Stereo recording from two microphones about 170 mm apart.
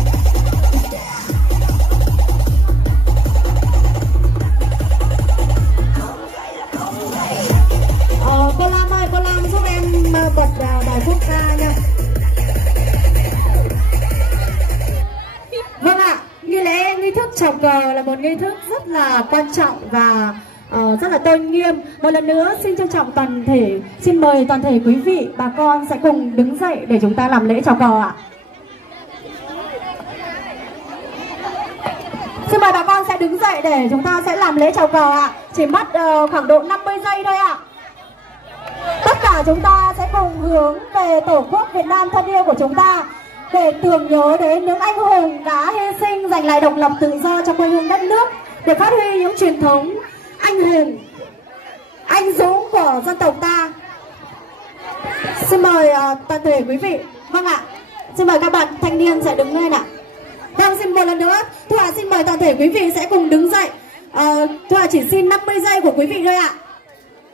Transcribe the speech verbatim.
Bật bài quốc ca nha. Vâng ạ, nghi lễ nghi thức chào cờ là một nghi thức rất là quan trọng và uh, rất là tôn nghiêm. Một lần nữa xin trân trọng toàn thể, xin mời toàn thể quý vị, bà con sẽ cùng đứng dậy để chúng ta làm lễ chào cờ ạ. Xin mời bà con sẽ đứng dậy để chúng ta sẽ làm lễ chào cờ ạ. Chỉ mất uh, khoảng độ năm mươi giây thôi ạ. Tất cả chúng ta sẽ cùng hướng về Tổ quốc Việt Nam thân yêu của chúng ta để tưởng nhớ đến những anh hùng đã hy sinh giành lại độc lập tự do cho quê hương đất nước, để phát huy những truyền thống anh hùng, anh dũng của dân tộc ta. Xin mời uh, toàn thể quý vị. Vâng ạ, xin mời các bạn thanh niên sẽ đứng lên ạ. Vâng, xin một lần nữa Thu Hà xin mời toàn thể quý vị sẽ cùng đứng dậy. uh, Thu Hà chỉ xin năm mươi giây của quý vị thôi ạ.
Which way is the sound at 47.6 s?
45° left (ahead or behind).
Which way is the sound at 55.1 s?
50° left (ahead or behind).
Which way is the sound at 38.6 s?
5° right (ahead or behind).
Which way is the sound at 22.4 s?
60° left (ahead or behind).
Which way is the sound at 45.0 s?
15° right (ahead or behind).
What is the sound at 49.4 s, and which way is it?
A child's voice, 60° left (ahead or behind).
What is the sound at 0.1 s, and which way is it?
Music, 35° left (ahead or behind).